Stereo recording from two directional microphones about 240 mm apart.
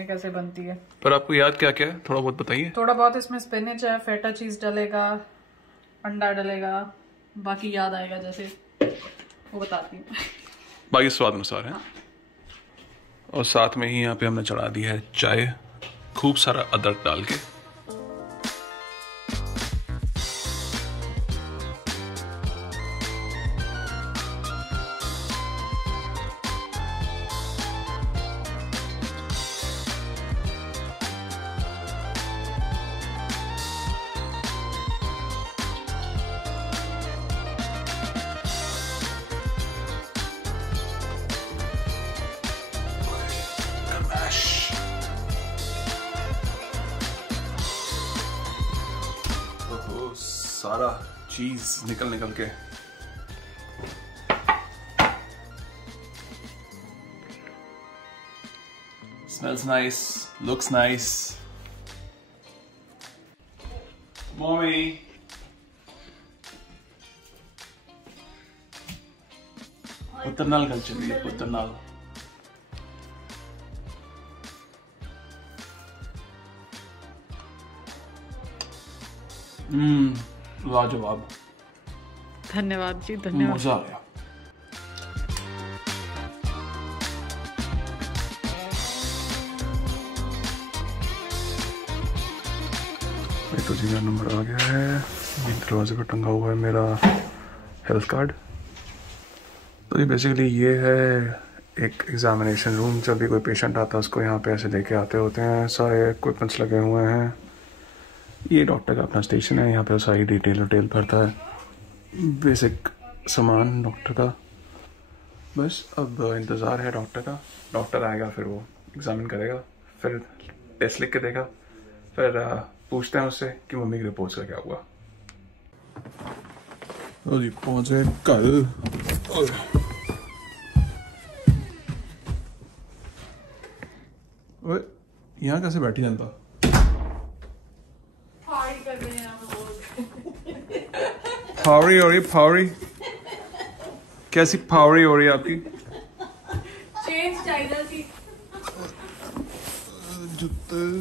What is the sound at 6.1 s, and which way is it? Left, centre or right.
Speech, centre.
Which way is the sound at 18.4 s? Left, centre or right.
Centre.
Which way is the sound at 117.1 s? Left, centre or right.
Centre.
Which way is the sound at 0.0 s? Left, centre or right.
Centre.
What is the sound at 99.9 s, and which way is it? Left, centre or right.
Speech, right.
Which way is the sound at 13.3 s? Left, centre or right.
Centre.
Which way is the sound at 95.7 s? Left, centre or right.
Centre.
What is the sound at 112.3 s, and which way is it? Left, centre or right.
Speech, left.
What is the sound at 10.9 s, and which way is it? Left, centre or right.
Speech, centre.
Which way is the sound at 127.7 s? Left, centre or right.
Right.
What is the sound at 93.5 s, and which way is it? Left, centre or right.
Speech, centre.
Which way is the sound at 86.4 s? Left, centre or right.
Centre.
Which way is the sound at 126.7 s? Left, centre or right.
Centre.